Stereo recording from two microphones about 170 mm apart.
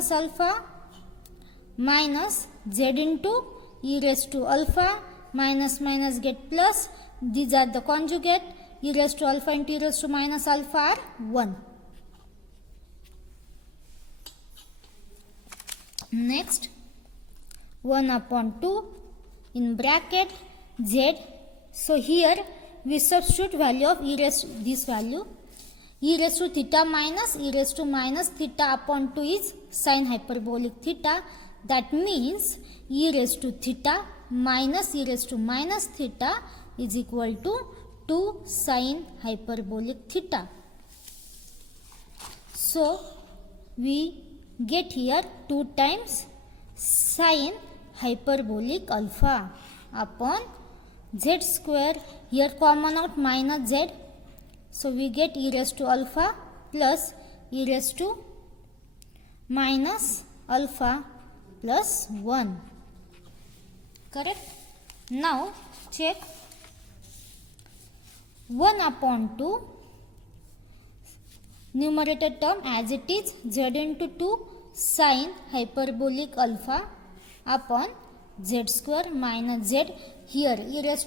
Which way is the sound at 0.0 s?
30° left (ahead or behind).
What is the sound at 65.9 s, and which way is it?
Speech, 15° left (ahead or behind).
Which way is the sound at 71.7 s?
35° left (ahead or behind).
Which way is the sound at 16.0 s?
50° left (ahead or behind).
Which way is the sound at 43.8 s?
35° left (ahead or behind).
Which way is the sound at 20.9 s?
35° left (ahead or behind).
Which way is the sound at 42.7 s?
30° left (ahead or behind).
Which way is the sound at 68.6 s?
35° left (ahead or behind).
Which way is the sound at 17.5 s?
40° left (ahead or behind).